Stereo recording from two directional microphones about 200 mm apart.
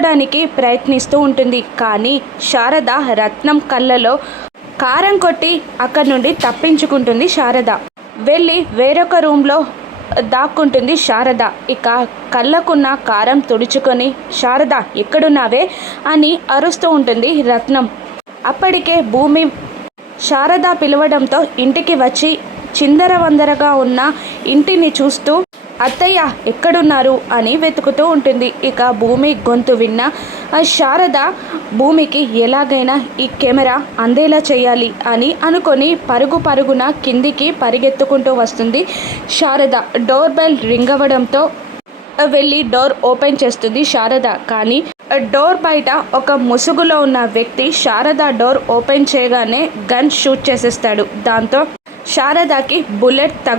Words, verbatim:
డానికి ప్రయత్నిస్తూ ఉంటుంది. కానీ శారద రత్నం కళ్ళలో కారం కొట్టి అక్కడి నుండి తప్పించుకుంటుంది. శారద వెళ్ళి వేరొక రూమ్లో దాక్కుంటుంది. శారద ఇక కళ్ళకున్న కారం తుడుచుకొని శారద ఎక్కడున్నావే అని అరుస్తూ ఉంటుంది రత్నం. అప్పటికే భూమి శారద పిలవడంతో ఇంటికి వచ్చి చిందరవందరగా ఉన్న ఇంటిని చూస్తూ అత్తయ్య ఎక్కడున్నారు అని వెతుకుతూ ఉంటుంది. ఇక భూమి గొంతు విన్న శారద భూమికి ఎలాగైనా ఈ కెమెరా అందేలా చేయాలి అని అనుకొని పరుగు పరుగున కిందికి పరిగెత్తుకుంటూ వస్తుంది శారద. డోర్ బెల్ రింగ్ అవ్వడంతో వెళ్ళి డోర్ ఓపెన్ చేస్తుంది శారద. కానీ డోర్ బయట ఒక ముసుగులో ఉన్న వ్యక్తి శారద డోర్ ఓపెన్ చేయగానే గన్ షూట్ చేసేస్తాడు. దాంతో శారదకి బుల్లెట్ తగ్గు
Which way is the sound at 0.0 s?
15° right (ahead or behind).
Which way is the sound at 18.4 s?
15° right (ahead or behind).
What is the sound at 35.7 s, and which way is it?
A woman's voice, 15° right (ahead or behind).